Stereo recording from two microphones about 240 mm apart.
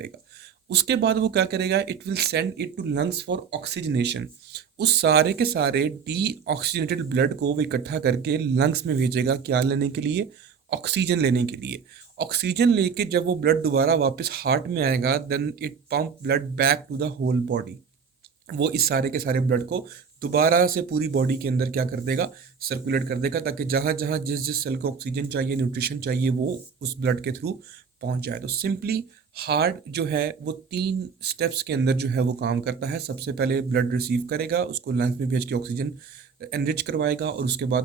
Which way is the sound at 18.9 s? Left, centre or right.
Right.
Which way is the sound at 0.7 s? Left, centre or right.
Right.